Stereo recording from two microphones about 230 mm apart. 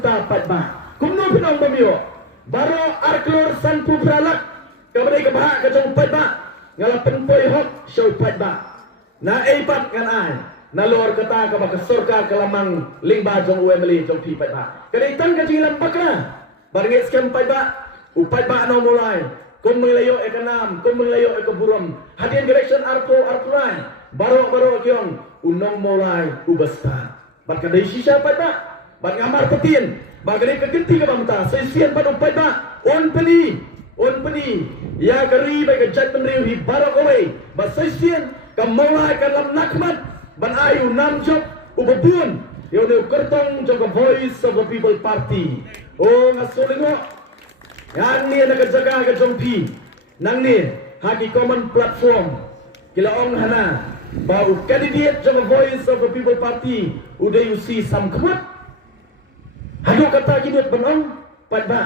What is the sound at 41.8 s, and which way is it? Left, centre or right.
A man's voice, left.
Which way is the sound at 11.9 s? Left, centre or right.
Left.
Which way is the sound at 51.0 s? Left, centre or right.
Left.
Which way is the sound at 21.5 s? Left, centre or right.
Left.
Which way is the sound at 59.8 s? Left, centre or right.
Left.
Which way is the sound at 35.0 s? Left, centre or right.
Left.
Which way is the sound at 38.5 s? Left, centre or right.
Left.